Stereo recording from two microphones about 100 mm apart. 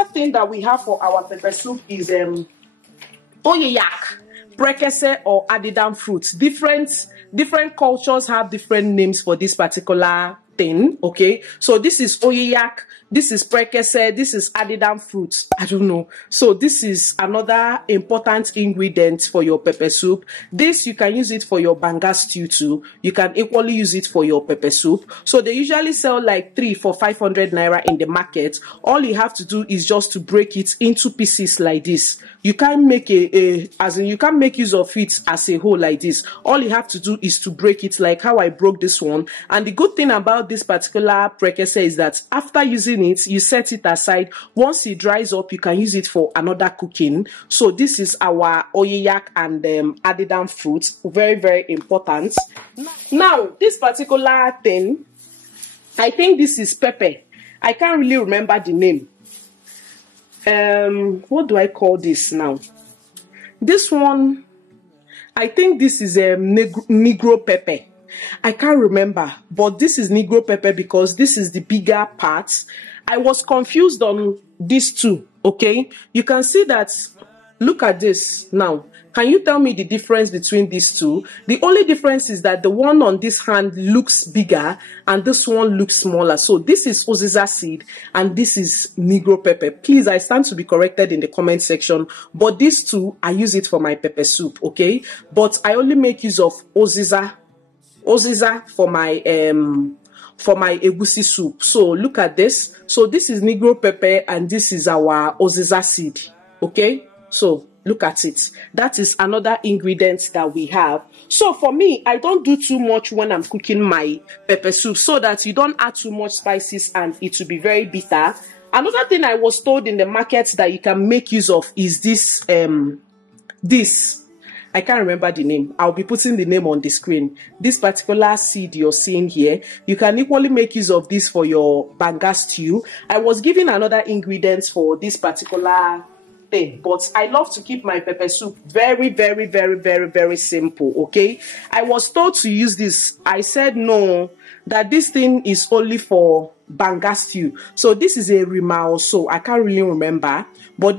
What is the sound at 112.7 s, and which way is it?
Speech, 55° right (ahead or behind).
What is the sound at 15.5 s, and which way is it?
Speech, centre (ahead or behind).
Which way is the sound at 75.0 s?
5° left (ahead or behind).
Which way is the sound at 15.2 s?
15° right (ahead or behind).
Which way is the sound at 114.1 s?
20° left (ahead or behind).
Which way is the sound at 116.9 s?
50° right (ahead or behind).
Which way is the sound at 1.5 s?
15° left (ahead or behind).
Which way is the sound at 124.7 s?
25° left (ahead or behind).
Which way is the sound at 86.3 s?
20° left (ahead or behind).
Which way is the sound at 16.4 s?
20° left (ahead or behind).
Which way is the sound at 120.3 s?
20° right (ahead or behind).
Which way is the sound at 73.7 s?
15° left (ahead or behind).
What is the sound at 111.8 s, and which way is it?
Speech, 20° left (ahead or behind).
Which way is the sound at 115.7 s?
20° left (ahead or behind).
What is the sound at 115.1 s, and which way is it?
Speech, 35° right (ahead or behind).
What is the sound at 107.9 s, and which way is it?
Speech, 20° left (ahead or behind).